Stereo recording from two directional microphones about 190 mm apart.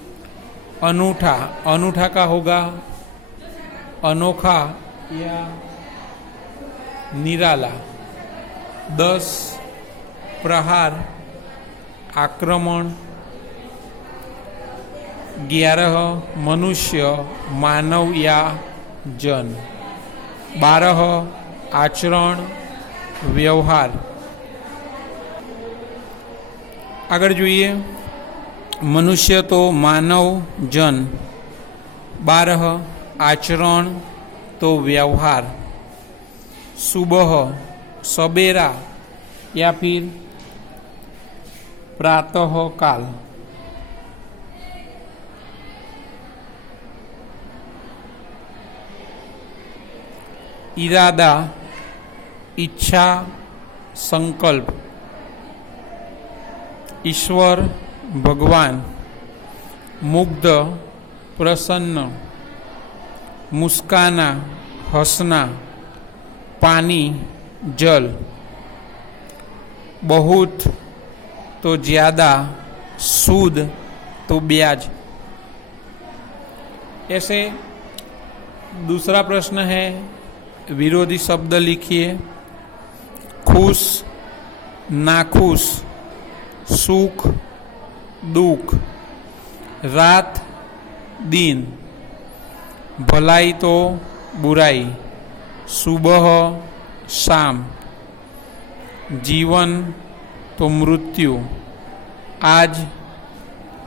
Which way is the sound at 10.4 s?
55° left (ahead or behind).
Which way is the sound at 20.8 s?
55° left (ahead or behind).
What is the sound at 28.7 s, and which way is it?
Speech, 55° left (ahead or behind).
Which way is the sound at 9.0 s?
50° left (ahead or behind).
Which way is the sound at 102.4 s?
55° left (ahead or behind).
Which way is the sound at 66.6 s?
50° left (ahead or behind).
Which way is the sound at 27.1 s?
55° left (ahead or behind).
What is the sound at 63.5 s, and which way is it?
A man's voice, 45° left (ahead or behind).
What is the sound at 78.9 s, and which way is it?
A man's voice, 40° left (ahead or behind).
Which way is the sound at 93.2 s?
55° left (ahead or behind).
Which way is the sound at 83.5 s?
55° left (ahead or behind).